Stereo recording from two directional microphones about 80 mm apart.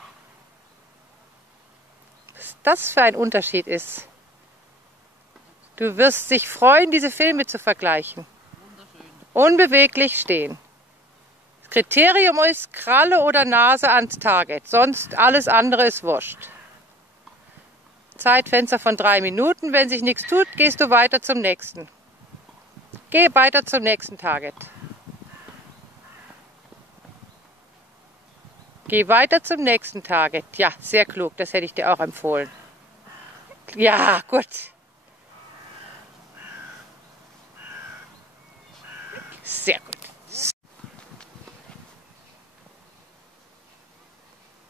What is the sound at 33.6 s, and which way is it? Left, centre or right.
Speech, right.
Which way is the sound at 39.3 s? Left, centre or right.
Right.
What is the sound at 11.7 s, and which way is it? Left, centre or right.
Speech, right.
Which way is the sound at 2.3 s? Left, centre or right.
Right.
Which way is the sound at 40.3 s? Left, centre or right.
Right.